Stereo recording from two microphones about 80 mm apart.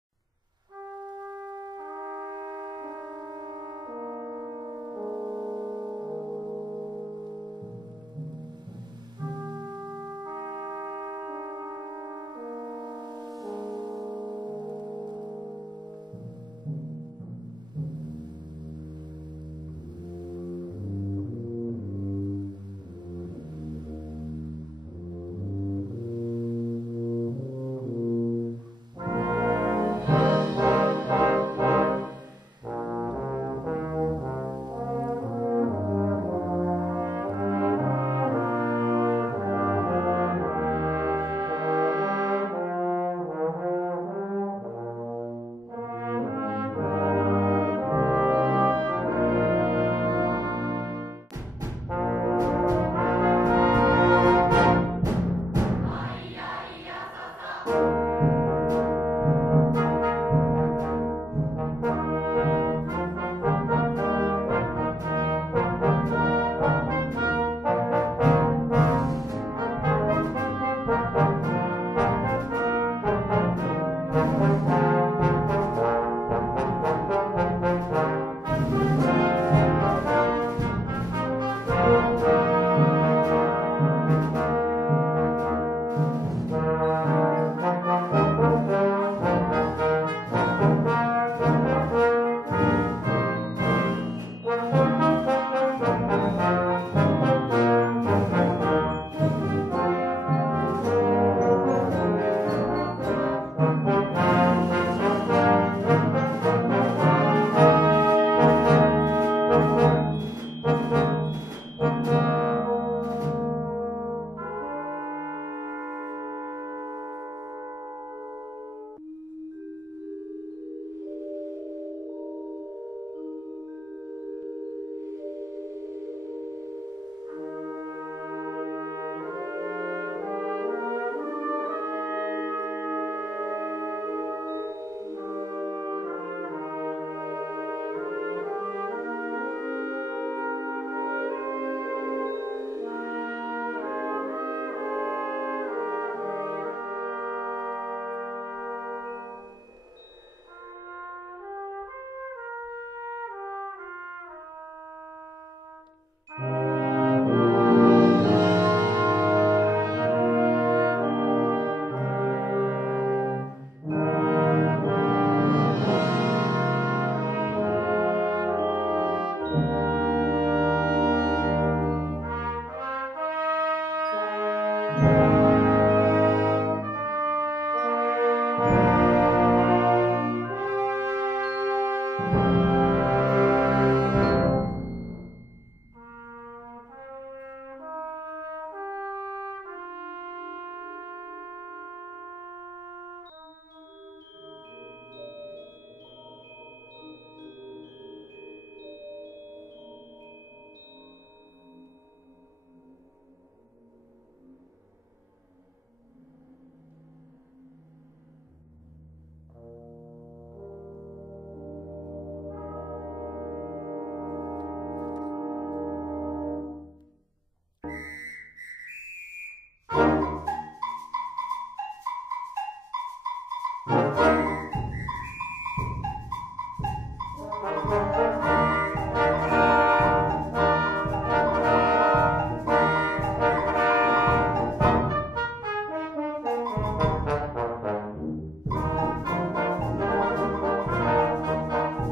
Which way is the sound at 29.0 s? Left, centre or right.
Right.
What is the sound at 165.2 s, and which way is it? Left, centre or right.
Music, right.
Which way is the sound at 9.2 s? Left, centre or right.
Right.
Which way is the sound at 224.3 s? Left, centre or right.
Right.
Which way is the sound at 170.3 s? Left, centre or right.
Right.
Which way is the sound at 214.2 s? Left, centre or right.
Right.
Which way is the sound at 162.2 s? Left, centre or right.
Right.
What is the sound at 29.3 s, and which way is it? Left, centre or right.
Brass instrument, right.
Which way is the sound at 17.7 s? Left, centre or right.
Right.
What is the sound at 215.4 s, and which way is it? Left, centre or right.
Music, right.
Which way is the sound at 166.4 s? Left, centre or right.
Right.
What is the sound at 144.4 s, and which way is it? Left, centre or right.
Brass instrument, right.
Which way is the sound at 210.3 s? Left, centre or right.
Centre.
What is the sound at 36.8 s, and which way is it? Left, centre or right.
Brass instrument, right.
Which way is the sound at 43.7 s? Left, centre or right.
Right.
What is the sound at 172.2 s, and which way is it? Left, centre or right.
Brass instrument, right.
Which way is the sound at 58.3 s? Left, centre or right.
Right.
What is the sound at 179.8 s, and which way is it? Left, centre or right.
Brass instrument, right.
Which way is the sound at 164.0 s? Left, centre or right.
Right.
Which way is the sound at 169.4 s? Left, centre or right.
Right.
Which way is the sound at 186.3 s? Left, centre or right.
Right.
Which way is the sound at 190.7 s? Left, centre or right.
Right.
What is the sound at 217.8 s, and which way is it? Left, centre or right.
Whistle, right.